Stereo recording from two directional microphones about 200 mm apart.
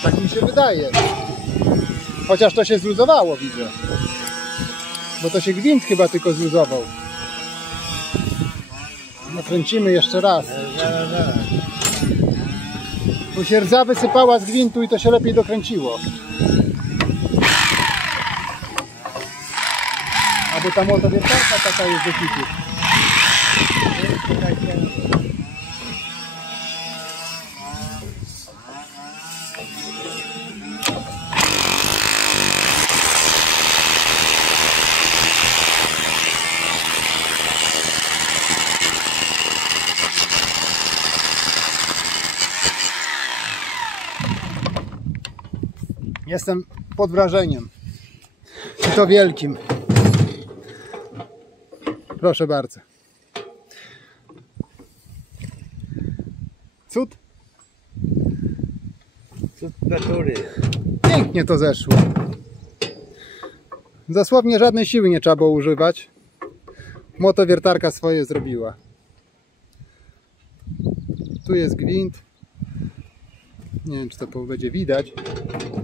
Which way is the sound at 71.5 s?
15° left (ahead or behind).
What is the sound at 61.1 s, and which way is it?
Speech, 5° right (ahead or behind).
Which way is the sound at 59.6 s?
45° right (ahead or behind).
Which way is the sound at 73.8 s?
20° left (ahead or behind).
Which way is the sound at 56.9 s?
5° left (ahead or behind).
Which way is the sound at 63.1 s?
30° left (ahead or behind).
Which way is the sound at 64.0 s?
15° left (ahead or behind).